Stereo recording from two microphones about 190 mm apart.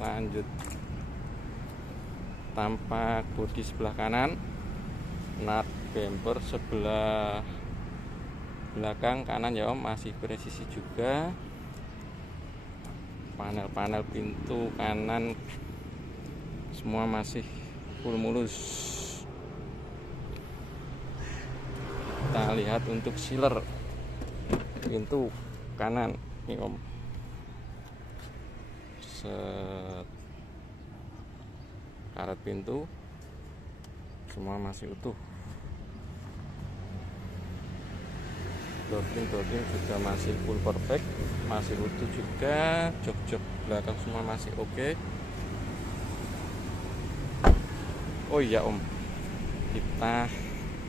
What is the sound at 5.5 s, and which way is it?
Speech, 5° left (ahead or behind).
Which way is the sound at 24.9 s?
15° left (ahead or behind).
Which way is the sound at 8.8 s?
5° left (ahead or behind).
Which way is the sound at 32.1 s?
Centre (ahead or behind).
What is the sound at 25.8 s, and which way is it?
Speech, centre (ahead or behind).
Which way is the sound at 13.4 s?
5° left (ahead or behind).